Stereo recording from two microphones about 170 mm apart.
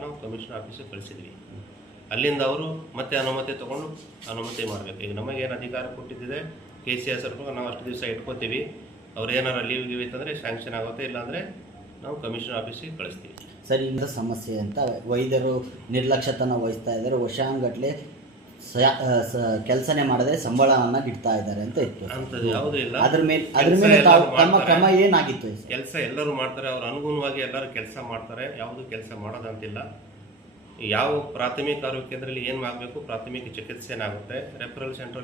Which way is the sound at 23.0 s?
65° right (ahead or behind).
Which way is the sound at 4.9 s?
5° left (ahead or behind).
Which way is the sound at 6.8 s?
5° left (ahead or behind).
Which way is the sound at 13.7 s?
65° right (ahead or behind).